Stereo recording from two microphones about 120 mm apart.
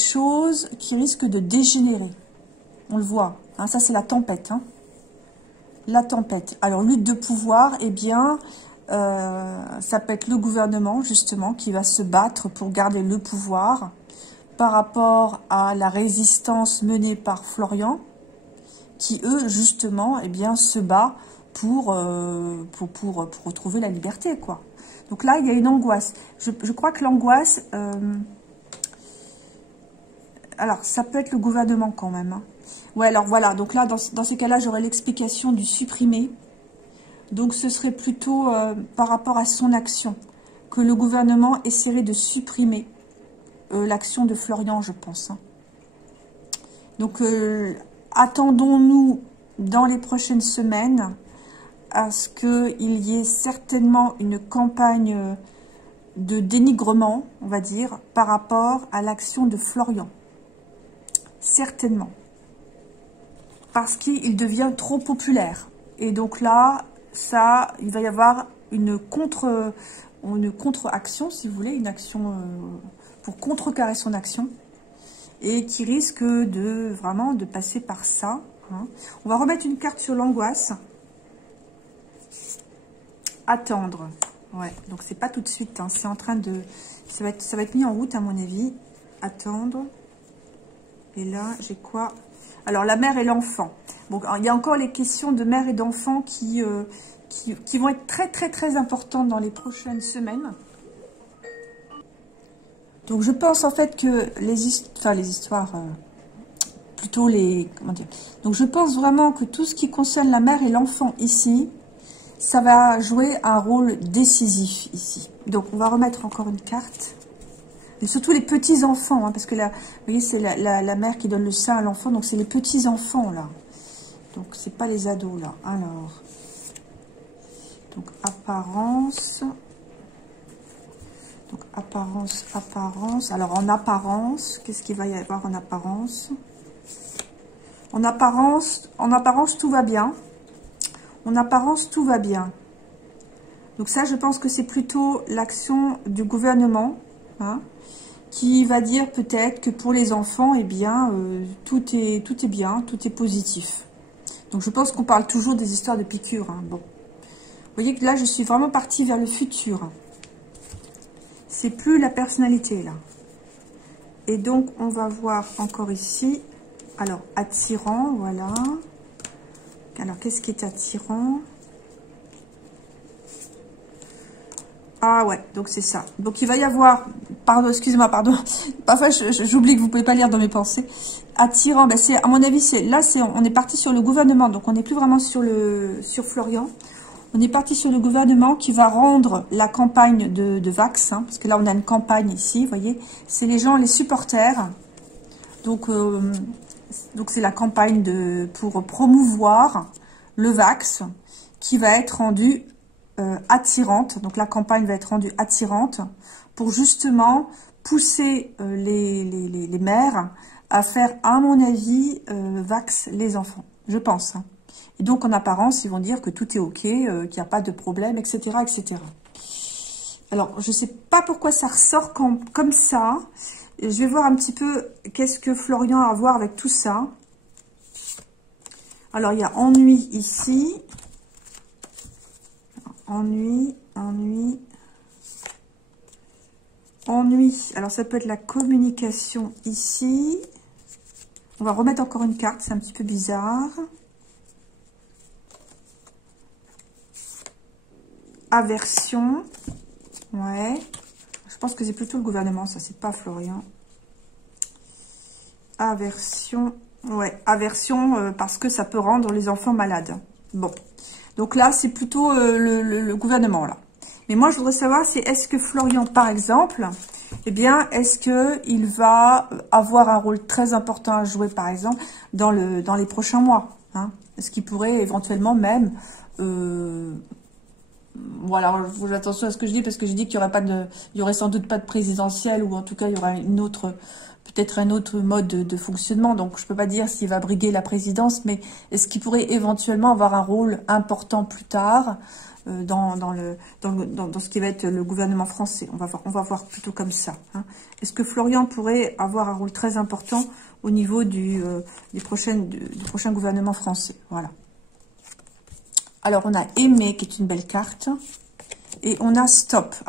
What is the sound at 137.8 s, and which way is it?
A woman's voice, 25° left (ahead or behind).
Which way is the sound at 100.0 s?
20° left (ahead or behind).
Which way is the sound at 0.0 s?
35° left (ahead or behind).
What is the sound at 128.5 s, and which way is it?
Speech, 25° left (ahead or behind).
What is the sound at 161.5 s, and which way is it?
Speech, 20° left (ahead or behind).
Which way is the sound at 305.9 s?
35° left (ahead or behind).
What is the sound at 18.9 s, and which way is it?
A woman's voice, 35° left (ahead or behind).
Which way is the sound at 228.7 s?
20° left (ahead or behind).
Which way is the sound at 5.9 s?
35° left (ahead or behind).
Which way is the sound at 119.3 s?
25° left (ahead or behind).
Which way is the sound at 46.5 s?
35° left (ahead or behind).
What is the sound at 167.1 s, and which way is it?
A woman's voice, 20° left (ahead or behind).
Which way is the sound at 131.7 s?
35° left (ahead or behind).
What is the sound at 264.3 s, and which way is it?
Speech, 25° left (ahead or behind).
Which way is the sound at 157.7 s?
30° left (ahead or behind).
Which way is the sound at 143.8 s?
25° left (ahead or behind).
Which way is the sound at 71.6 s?
30° left (ahead or behind).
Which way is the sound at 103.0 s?
30° left (ahead or behind).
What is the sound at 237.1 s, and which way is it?
Speech, 25° left (ahead or behind).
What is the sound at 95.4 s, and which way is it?
Speech, 25° left (ahead or behind).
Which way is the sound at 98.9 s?
40° left (ahead or behind).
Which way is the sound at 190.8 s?
35° left (ahead or behind).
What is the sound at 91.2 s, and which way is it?
Speech, 20° left (ahead or behind).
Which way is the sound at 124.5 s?
35° left (ahead or behind).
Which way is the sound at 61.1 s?
20° left (ahead or behind).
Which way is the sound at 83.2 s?
20° left (ahead or behind).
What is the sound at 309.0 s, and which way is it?
A woman's voice, 25° left (ahead or behind).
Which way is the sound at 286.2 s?
35° left (ahead or behind).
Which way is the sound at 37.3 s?
45° left (ahead or behind).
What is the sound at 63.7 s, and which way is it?
A woman's voice, 20° left (ahead or behind).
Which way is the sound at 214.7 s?
30° left (ahead or behind).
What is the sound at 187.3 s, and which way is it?
A woman's voice, 40° left (ahead or behind).